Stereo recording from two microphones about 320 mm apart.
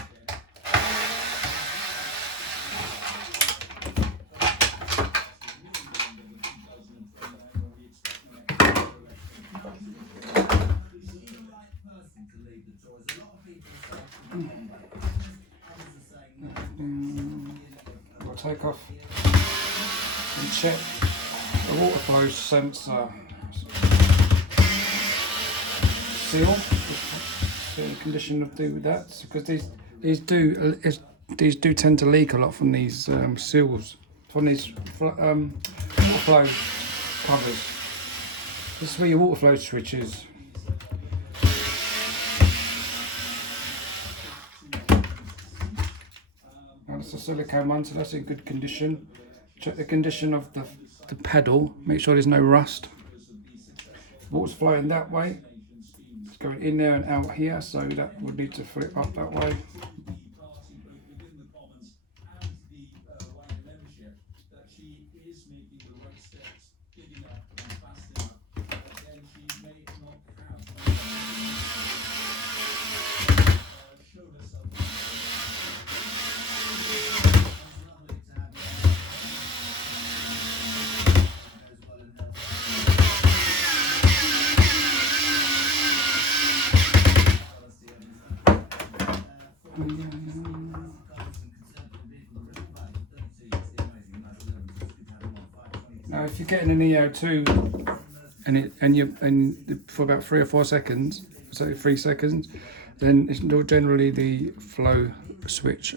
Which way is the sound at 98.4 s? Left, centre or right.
Right.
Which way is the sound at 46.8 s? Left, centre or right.
Right.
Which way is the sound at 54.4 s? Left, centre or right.
Right.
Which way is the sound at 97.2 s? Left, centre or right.
Right.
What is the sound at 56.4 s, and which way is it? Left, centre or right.
Speech, right.